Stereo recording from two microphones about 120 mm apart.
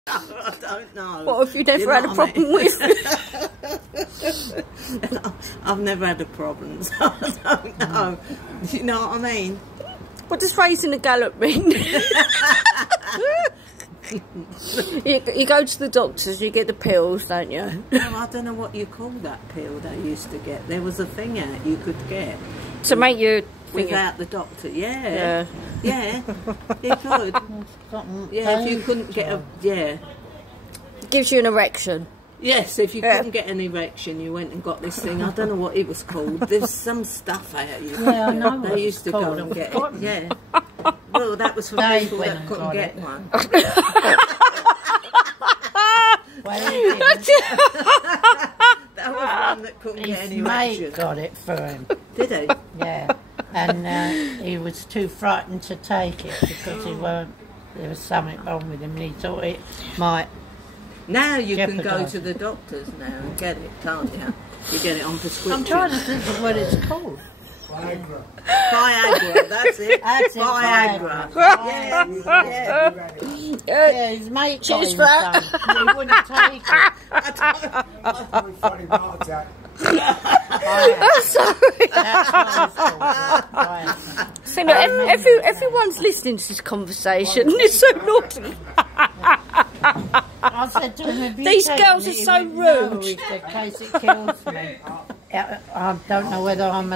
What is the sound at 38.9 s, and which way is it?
Speech, 20° right (ahead or behind).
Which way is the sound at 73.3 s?
50° right (ahead or behind).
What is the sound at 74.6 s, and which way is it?
A woman's voice, 55° right (ahead or behind).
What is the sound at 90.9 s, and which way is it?
A woman's voice, 40° right (ahead or behind).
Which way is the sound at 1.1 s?
25° right (ahead or behind).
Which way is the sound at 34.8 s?
20° right (ahead or behind).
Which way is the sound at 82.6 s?
20° right (ahead or behind).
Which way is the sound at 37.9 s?
30° right (ahead or behind).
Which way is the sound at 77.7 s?
Centre (ahead or behind).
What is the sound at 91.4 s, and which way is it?
A woman's voice, 60° right (ahead or behind).